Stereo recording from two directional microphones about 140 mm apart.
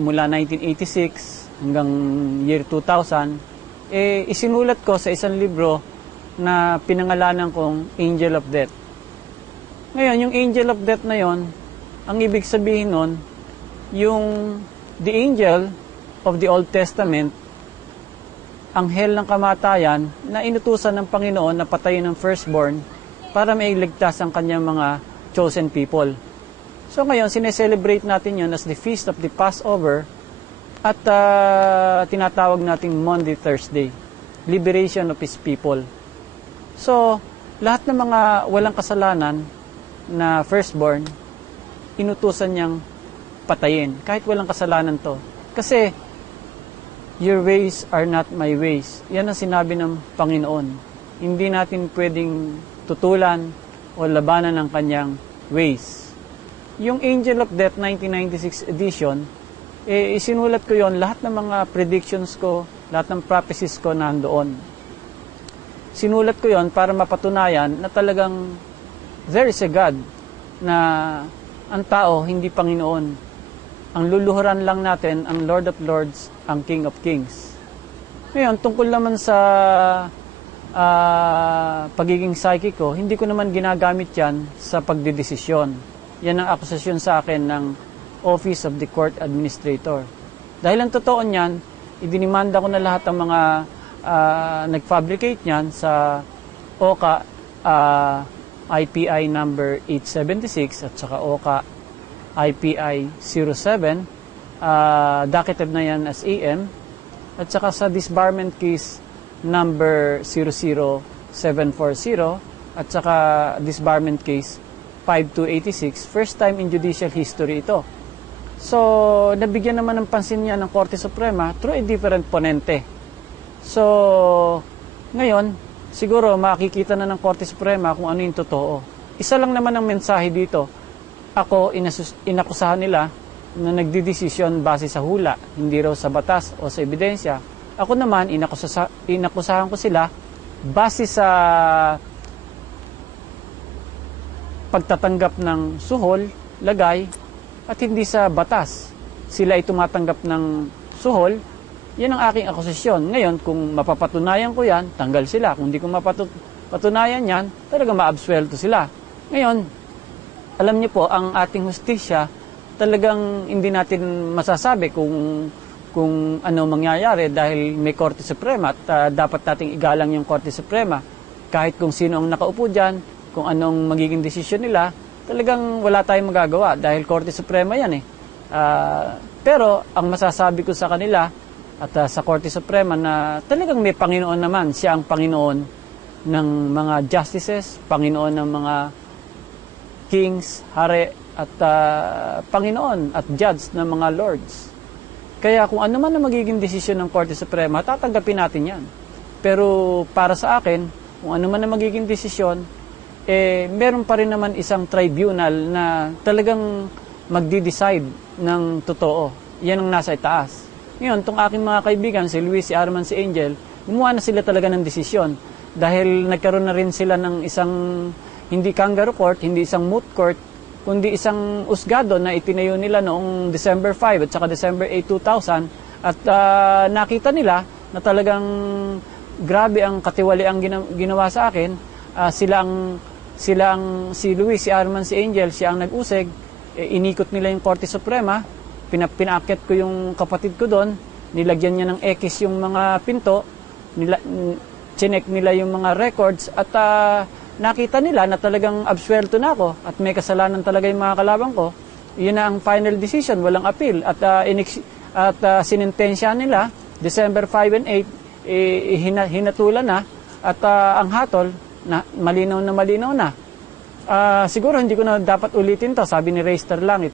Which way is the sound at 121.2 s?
5° left (ahead or behind).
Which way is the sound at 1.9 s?
10° right (ahead or behind).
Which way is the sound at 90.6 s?
10° left (ahead or behind).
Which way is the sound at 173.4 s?
10° left (ahead or behind).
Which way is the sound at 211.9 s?
15° left (ahead or behind).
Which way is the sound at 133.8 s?
15° left (ahead or behind).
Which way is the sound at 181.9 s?
10° left (ahead or behind).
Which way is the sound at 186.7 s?
10° left (ahead or behind).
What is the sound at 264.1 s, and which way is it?
Speech, 10° left (ahead or behind).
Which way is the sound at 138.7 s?
10° left (ahead or behind).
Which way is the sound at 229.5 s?
10° left (ahead or behind).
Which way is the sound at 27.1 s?
10° left (ahead or behind).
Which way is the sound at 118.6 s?
Centre (ahead or behind).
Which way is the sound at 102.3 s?
15° left (ahead or behind).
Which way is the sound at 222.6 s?
15° left (ahead or behind).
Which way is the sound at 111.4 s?
5° left (ahead or behind).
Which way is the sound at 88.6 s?
10° left (ahead or behind).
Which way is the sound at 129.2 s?
10° left (ahead or behind).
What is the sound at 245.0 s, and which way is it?
Speech, 10° left (ahead or behind).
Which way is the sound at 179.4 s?
10° left (ahead or behind).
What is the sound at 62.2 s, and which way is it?
Speech, 15° right (ahead or behind).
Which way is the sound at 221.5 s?
15° right (ahead or behind).